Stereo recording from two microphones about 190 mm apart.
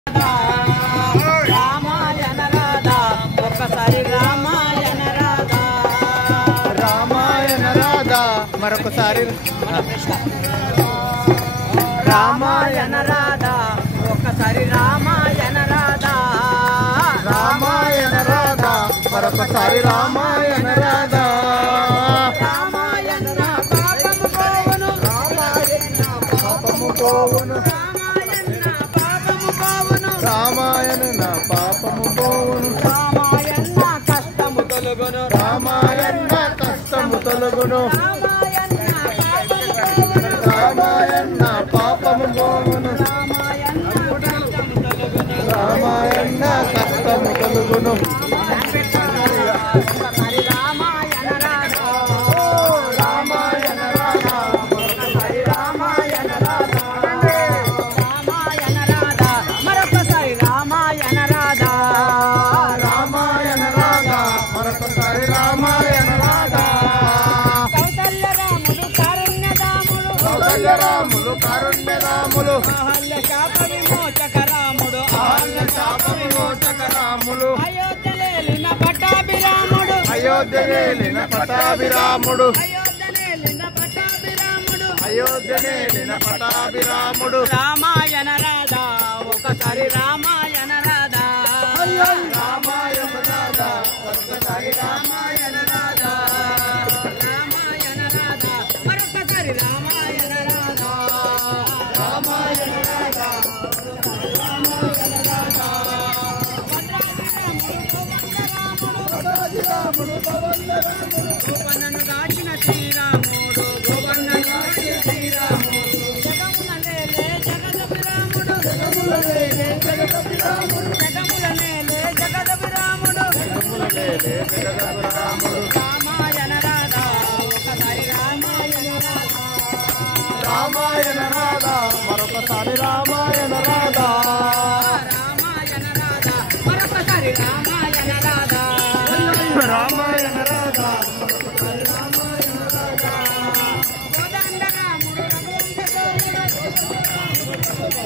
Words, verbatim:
రామాయణ రాధా ఒక్కసారి రామాయణ రాధా రామాయణ రాధా మరొకసారి రామాయణ రాధా ఒక్కసారి రామాయణ రాధా రామాయణ రాధా మరొకసారి రామాయణ రాధా రామాయణ రాధా పాపము పోవును రామాయణ పాపము పోవును రామాయణ పాపము పోవును రామాయణ కష్టము తొలగును రామాయణ కష్టము తొలగును రామాయణ పాపము పోవును రామాయణ కష్టము తొలగును రామాయణ రాధా రామాయణ రాధా రామాయణ రాధా రామాయణ రాధా మరొకసారి రామాయణ రాధా రామాయణ రాధా మరొకసారి రామాయణ రాధా కౌసల్య రాములు కారుణ్యరాములు కౌసల్య రాములు కారుణ్యరాములు అహల్య శాప విమోచక రాముడు అహల్య శాప విమోచక రాములు అయోధ్యలేలిన పట్టాభిరాముడు అయోధ్యలేలిన పట్టాభిరాముడు అయోధ్యలేలిన పట్టాభిరాముడు అయోధ్యలేలిన పట్టాభిరాముడు రామాయణ రాధా ఒకసారి రామాయణ రాధా రామాయణ రాధా ఒకసారి రామాయణ రాధా రామాయణ రాధా మరొకసారి రామాయణ రాధా రామాయణ రాధా రామాయణ రాధా రాముడు గోపన్నను దాచిన శ్రీరాముడు గోపన్నను దాచిన శ్రీరాముడు జగముల నేలే జగదభిరాముడు జగముల నేలే జగదభిరాముడు జగముల నేలే జగదభిరాముడు జగముల నేలే జగదభిరాముడు రామాయణ రాధా ఒకసారి రామాయణ రాధా రామాయణ రాధా మరొకసారి రామాయణ రాధా రామాయణ రాధా మరొకసారి రామాయణ రాధా రామాయణ రాధా రామాయణ రాధా కోదండ రాముడు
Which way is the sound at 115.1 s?
45° right (ahead or behind).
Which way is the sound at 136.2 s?
60° right (ahead or behind).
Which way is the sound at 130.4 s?
5° right (ahead or behind).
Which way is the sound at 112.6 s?
65° right (ahead or behind).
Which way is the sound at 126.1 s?
45° left (ahead or behind).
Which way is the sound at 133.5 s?
35° right (ahead or behind).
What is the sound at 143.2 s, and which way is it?
Music, 65° right (ahead or behind).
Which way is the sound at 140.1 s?
40° right (ahead or behind).